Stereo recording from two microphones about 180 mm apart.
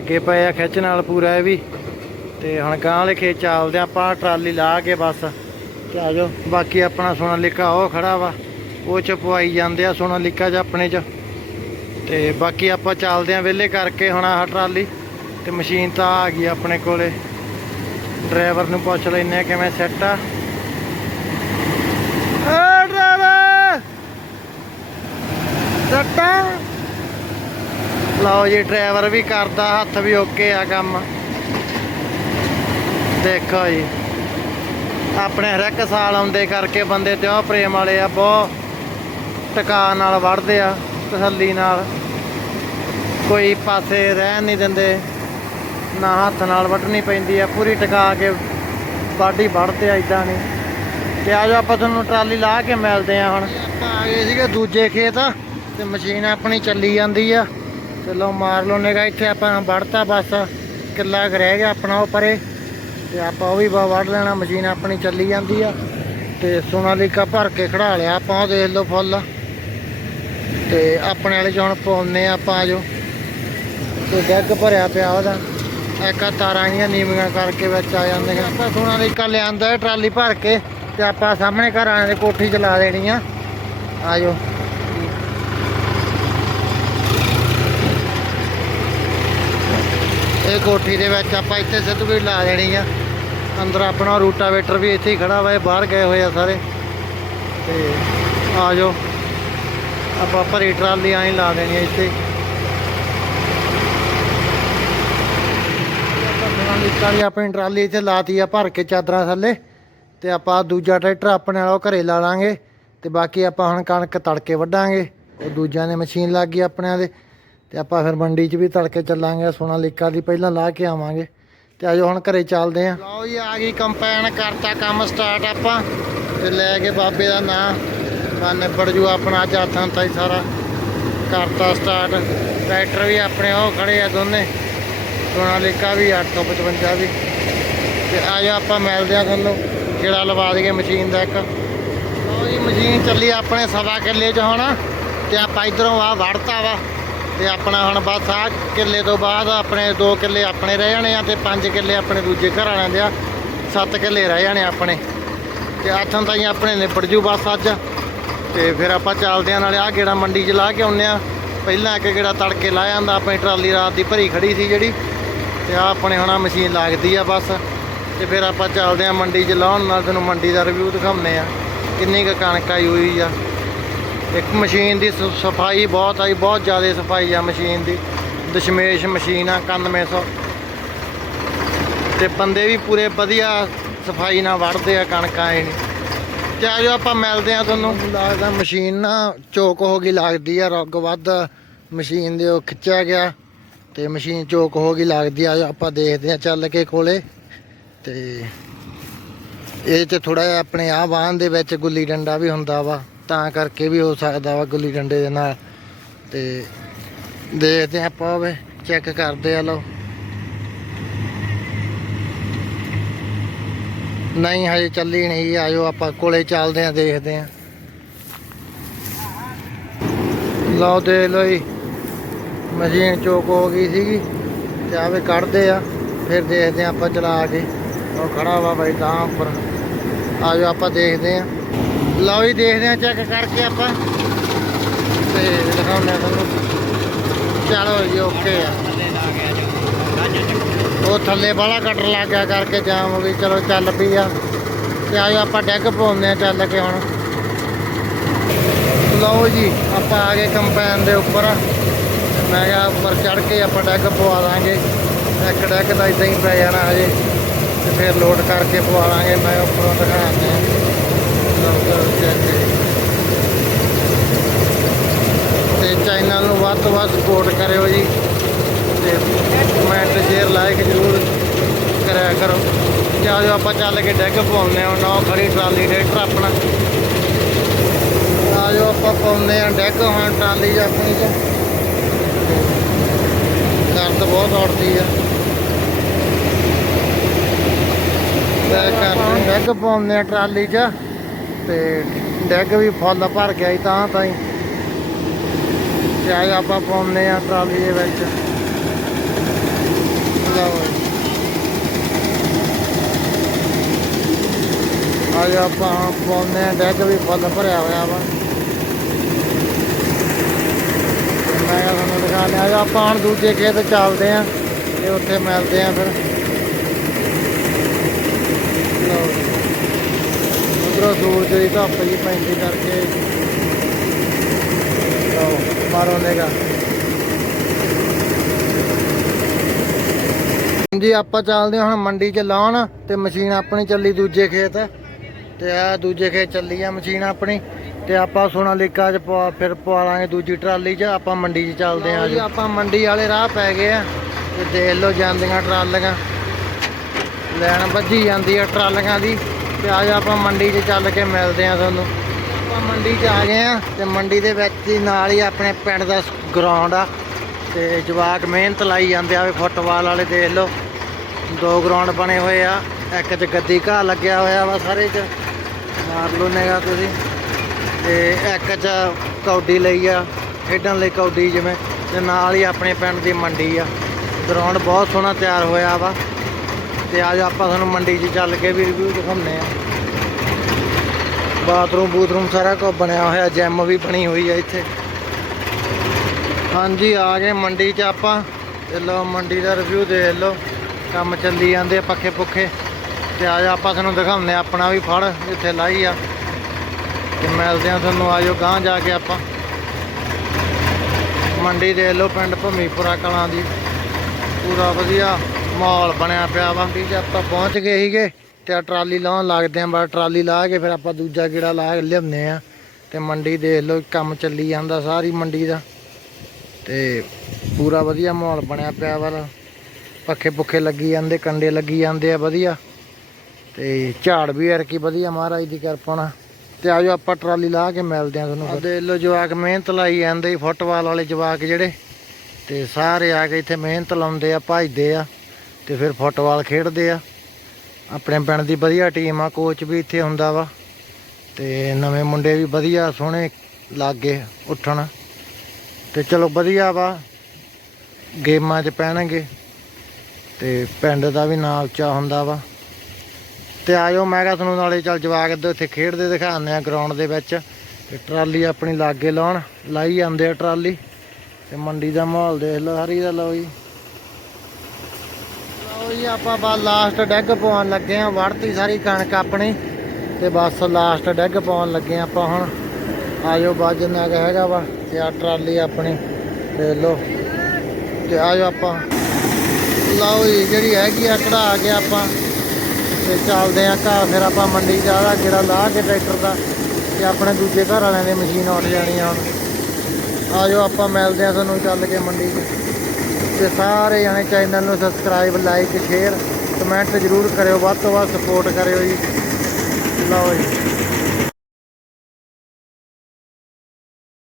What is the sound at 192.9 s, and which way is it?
Speech, 10° left (ahead or behind).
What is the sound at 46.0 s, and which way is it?
Speech, centre (ahead or behind).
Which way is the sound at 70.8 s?
10° right (ahead or behind).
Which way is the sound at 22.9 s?
15° right (ahead or behind).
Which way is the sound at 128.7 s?
Centre (ahead or behind).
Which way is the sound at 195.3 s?
60° left (ahead or behind).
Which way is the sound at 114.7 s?
Centre (ahead or behind).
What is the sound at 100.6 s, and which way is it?
Speech, 5° right (ahead or behind).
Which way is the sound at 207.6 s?
5° right (ahead or behind).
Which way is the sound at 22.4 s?
15° right (ahead or behind).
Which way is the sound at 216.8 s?
15° left (ahead or behind).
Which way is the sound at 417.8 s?
25° left (ahead or behind).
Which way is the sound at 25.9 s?
15° right (ahead or behind).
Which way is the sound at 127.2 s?
20° left (ahead or behind).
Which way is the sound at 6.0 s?
40° right (ahead or behind).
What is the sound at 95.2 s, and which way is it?
Speech, 10° left (ahead or behind).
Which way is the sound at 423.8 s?
10° right (ahead or behind).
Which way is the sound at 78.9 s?
5° left (ahead or behind).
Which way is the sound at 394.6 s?
20° left (ahead or behind).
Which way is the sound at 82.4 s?
15° right (ahead or behind).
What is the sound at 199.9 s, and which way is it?
Speech, 5° left (ahead or behind).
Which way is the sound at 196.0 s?
10° left (ahead or behind).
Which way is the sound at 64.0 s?
10° right (ahead or behind).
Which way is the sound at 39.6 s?
10° right (ahead or behind).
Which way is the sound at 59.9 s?
5° right (ahead or behind).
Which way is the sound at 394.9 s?
Centre (ahead or behind).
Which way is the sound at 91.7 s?
5° right (ahead or behind).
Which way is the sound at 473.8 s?
25° right (ahead or behind).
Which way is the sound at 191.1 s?
25° left (ahead or behind).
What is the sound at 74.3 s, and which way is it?
Speech, 30° right (ahead or behind).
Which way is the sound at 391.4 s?
Centre (ahead or behind).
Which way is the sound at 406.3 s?
5° right (ahead or behind).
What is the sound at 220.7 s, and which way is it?
Speech, centre (ahead or behind).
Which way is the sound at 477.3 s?
25° left (ahead or behind).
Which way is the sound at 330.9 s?
5° right (ahead or behind).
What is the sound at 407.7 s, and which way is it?
A man's voice, 5° right (ahead or behind).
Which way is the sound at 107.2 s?
Centre (ahead or behind).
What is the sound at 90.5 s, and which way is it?
Speech, 5° right (ahead or behind).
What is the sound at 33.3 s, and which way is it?
Speech, centre (ahead or behind).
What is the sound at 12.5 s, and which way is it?
Speech, centre (ahead or behind).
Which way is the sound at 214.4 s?
5° right (ahead or behind).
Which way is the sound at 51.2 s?
Centre (ahead or behind).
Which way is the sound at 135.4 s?
10° right (ahead or behind).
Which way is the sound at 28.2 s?
10° right (ahead or behind).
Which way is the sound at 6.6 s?
15° right (ahead or behind).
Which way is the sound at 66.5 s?
10° right (ahead or behind).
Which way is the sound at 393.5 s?
Centre (ahead or behind).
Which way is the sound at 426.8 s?
5° right (ahead or behind).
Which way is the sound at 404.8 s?
15° left (ahead or behind).